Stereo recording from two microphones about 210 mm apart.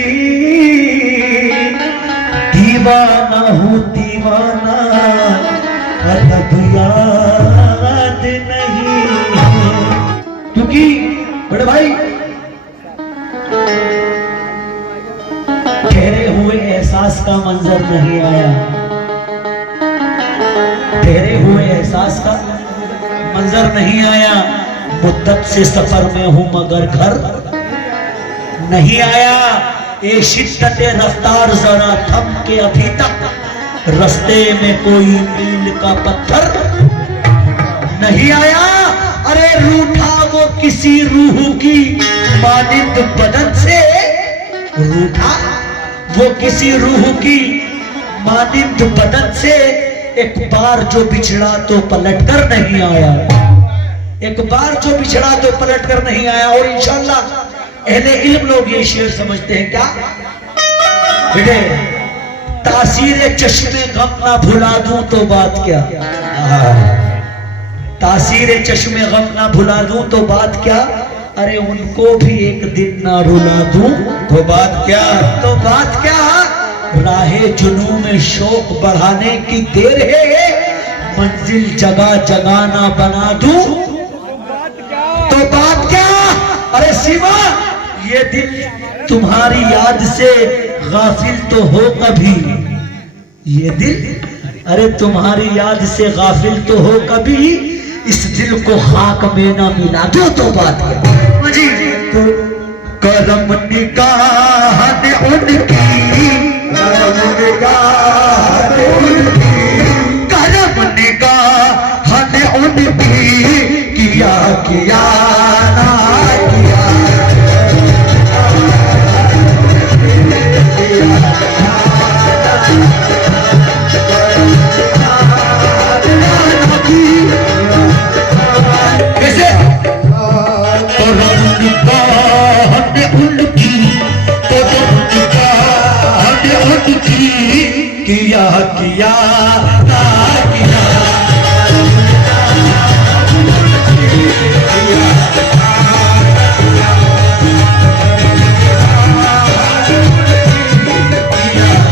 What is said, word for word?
दीवाना हूँ दीवाना अब याद नहीं, क्योंकि बड़े भाई ठहरे हुए एहसास का मंजर नहीं आया, ठहरे हुए एहसास का मंजर नहीं आया। मुद्दत से सफर में हूं मगर घर नहीं आया। ए शिद्दत रफ्तार जरा थम के अभी तक रास्ते में कोई मील का पत्थर नहीं आया। अरे रूठा वो किसी रूह की मानिंद बदन से, रूठा वो किसी रूह की मानिंद बदन से, एक बार जो बिछड़ा तो पलट कर नहीं आया, एक बार जो बिछड़ा तो पलट कर नहीं आया। और इंशाअल्लाह अहले इल्म लोग ये शेर समझते हैं क्या बेटे, तासीरे चश्मे गम ना भुला दूं तो बात क्या, तासीरे चश्मे गम ना भुला दूं तो बात क्या, अरे उनको भी एक दिन ना रुला दूं तो बात क्या, तो बात क्या। राहे जुनू में शौक बढ़ाने की देर है, मंजिल जगह जगह ना बना दूं तो बात क्या। अरे सिवा ये दिल तुम्हारी याद से गाफिल तो हो कभी, ये दिल अरे तुम्हारी याद से गाफिल तो हो कभी, इस दिल को खाक में ना मिला दो तो बात क्या। जी तो करम निगाह ने उनकी, करम निगाह ने उनकी, करम निगाह ने उनकी, किया किया ना किया, कैसे करम निगाह ने उनकी, करम निगाह ने उनकी, किया किया ना किया,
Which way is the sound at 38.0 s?
55° left (ahead or behind).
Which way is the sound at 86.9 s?
55° left (ahead or behind).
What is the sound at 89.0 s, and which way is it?
A man's voice, 55° left (ahead or behind).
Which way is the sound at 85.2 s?
55° left (ahead or behind).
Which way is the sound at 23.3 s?
55° left (ahead or behind).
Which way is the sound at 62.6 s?
55° left (ahead or behind).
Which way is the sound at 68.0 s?
55° left (ahead or behind).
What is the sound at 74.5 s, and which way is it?
Speech, 55° left (ahead or behind).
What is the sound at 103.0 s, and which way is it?
Music, 55° left (ahead or behind).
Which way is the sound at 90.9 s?
60° left (ahead or behind).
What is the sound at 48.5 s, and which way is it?
A man's voice, 55° left (ahead or behind).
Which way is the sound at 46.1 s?
55° left (ahead or behind).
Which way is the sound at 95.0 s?
60° left (ahead or behind).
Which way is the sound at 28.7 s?
55° left (ahead or behind).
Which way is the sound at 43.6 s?
55° left (ahead or behind).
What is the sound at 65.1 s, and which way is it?
Speech, 55° left (ahead or behind).